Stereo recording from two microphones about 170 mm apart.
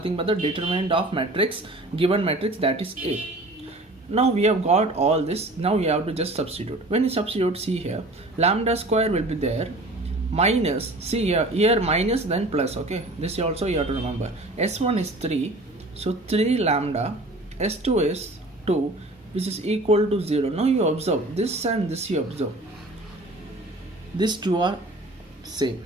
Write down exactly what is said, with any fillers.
nothing but the determinant of matrix, given matrix, that is A. Now we have got all this. Now we have to just substitute. When you substitute, see here, lambda square will be there, minus, see here, here minus then plus, okay, this also you have to remember. S one is three, so three lambda, S two is two, which is equal to zero. Now you observe this and this, you observe these two are same.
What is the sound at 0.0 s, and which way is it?
Speech, 35° right (ahead or behind).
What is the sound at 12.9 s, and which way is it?
Speech, 40° right (ahead or behind).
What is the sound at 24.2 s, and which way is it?
Speech, 25° right (ahead or behind).